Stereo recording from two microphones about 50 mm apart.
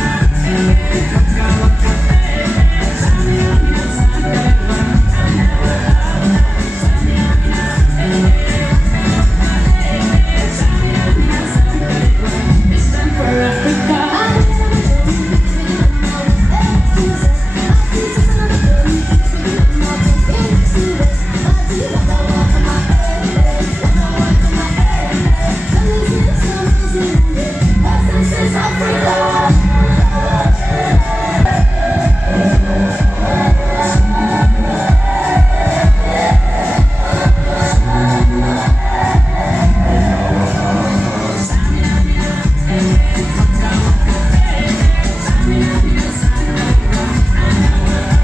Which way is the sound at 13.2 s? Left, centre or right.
Right.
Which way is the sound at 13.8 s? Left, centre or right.
Right.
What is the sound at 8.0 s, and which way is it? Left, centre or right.
Music, right.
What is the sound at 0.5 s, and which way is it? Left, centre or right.
Music, right.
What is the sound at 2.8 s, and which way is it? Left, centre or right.
Music, right.